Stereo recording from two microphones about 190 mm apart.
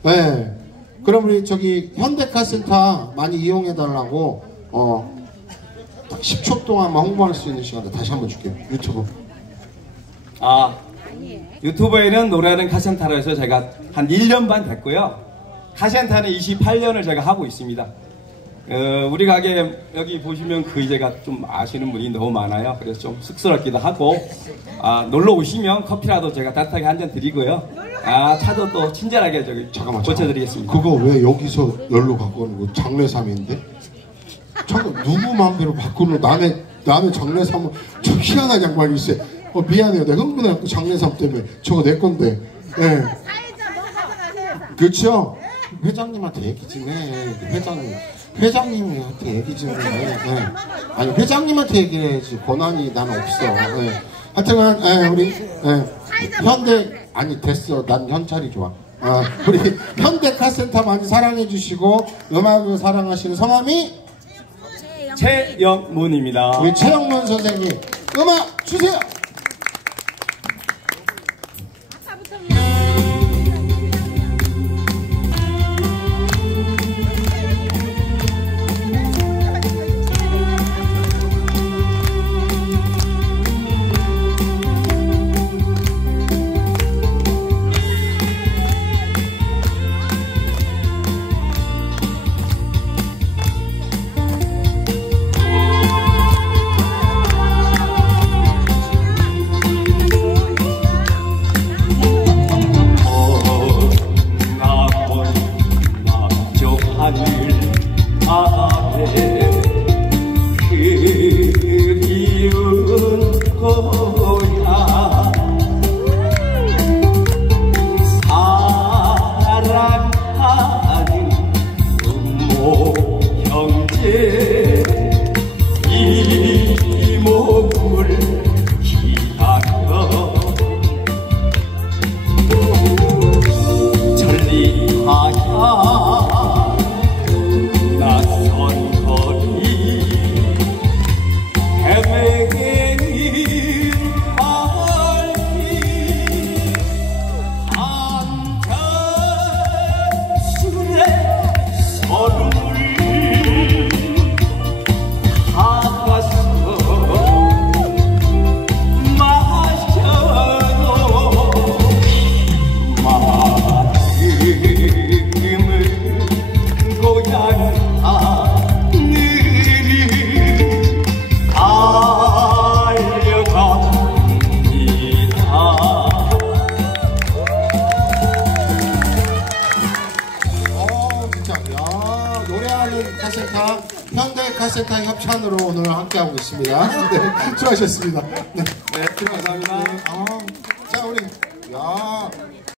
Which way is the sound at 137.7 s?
30° left (ahead or behind).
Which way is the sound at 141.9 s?
30° left (ahead or behind).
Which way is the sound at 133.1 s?
30° left (ahead or behind).